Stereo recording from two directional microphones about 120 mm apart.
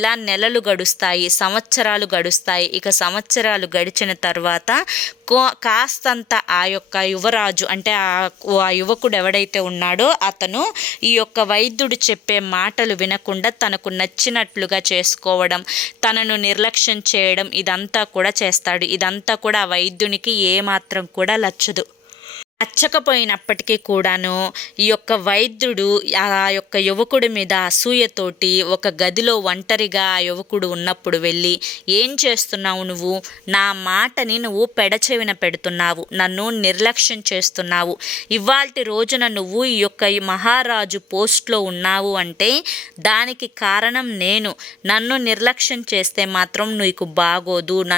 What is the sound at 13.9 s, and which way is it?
A woman's voice, centre (ahead or behind).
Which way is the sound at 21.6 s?
25° left (ahead or behind).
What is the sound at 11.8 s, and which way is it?
Speech, 30° left (ahead or behind).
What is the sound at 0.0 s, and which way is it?
A woman's voice, 5° right (ahead or behind).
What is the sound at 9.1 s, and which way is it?
Speech, 5° left (ahead or behind).